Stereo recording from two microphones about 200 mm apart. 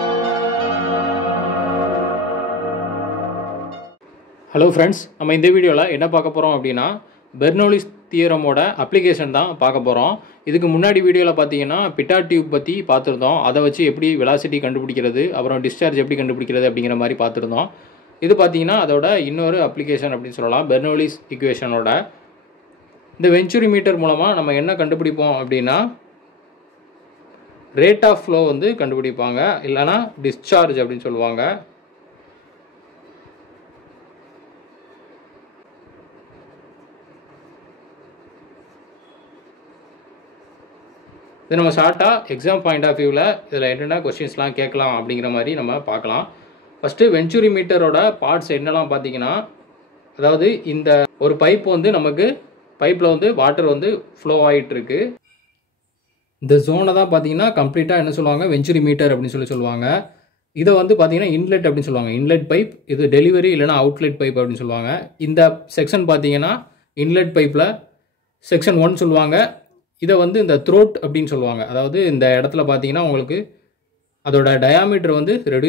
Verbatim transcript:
Hello friends, நம்ம இந்த வீடியோல என்ன பார்க்க போறோம் அப்படினா பெர்னோலிஸ் தியரமோட அப்ளிகேஷன் தான் பார்க்க போறோம். இதுக்கு முன்னாடி வீடியோல பாத்தீங்கன்னா பிட்டா டியூப் பத்தி பார்த்திருந்தோம். அத வச்சு எப்படி வெலாசிட்டி கண்டுபிடிக்கிறது, அப்புறம் டிஸ்சார்ஜ் எப்படி கண்டுபிடிக்கிறது அப்படிங்கிற மாதிரி பார்த்திருந்தோம். இது பாத்தீங்கன்னா அதோட இன்னொரு அப்ளிகேஷன் அப்படி சொல்லலாம், பெர்னோலிஸ் ஈக்குவேஷனோட. இந்த வென்ச்சுரி மீட்டர் மூலமா நம்ம என்ன கண்டுபிடிப்போம் அப்படினா ரேட் ஆஃப் ஃப்ளோ வந்து கண்டுபிடிப்பாங்க, இல்லனா டிஸ்சார்ஜ் அப்படினு சொல்லுவாங்க. இது நம்ம ஷார்ட்டா எக்ஸாம் பாயிண்ட் ஆஃப் வியூல இதுல என்னென்ன क्वेश्चंसலாம் கேட்கலாம் அப்படிங்கிற மாதிரி நம்ம பார்க்கலாம். ஃபர்ஸ்ட் வென்ச்சுரி மீட்டரோட பார்ட்ஸ் என்னலாம் பாத்தீங்கன்னா, அதாவது இந்த ஒரு பைப் வந்து நமக்கு பைப்ல வந்து வாட்டர் வந்து ஃப்ளோ ஆயிட்டு இருக்கு. இந்த ஜோனை தான் பாத்தீங்கன்னா கம்ப்ளீட்டா என்ன சொல்லுவாங்க, வென்ச்சுரி மீட்டர் அப்படின்னு சொல்லி சொல்லுவாங்க. இதை வந்து பாத்தீங்கன்னா இன்லெட் அப்படின்னு சொல்லுவாங்க. இன்லெட் பைப், இது டெலிவரி இல்லைனா அவுட்லெட் பைப் அப்படின்னு சொல்லுவாங்க. இந்த செக்ஷன் பாத்தீங்கன்னா இன்லெட் பைப்ல செக்ஷன் ஒன் சொல்லுவாங்க. இதை வந்து இந்த த்ரோட் அப்படின்னு சொல்லுவாங்க. அதாவது இந்த இடத்துல பார்த்தீங்கன்னா உங்களுக்கு அதோட டயாமீட்டர் வந்து ரெடியூஸ்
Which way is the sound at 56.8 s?
50° left (ahead or behind).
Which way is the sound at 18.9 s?
45° left (ahead or behind).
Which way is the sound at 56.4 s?
55° left (ahead or behind).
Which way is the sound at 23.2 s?
50° left (ahead or behind).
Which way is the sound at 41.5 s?
55° left (ahead or behind).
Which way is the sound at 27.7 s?
50° left (ahead or behind).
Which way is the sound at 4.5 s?
40° left (ahead or behind).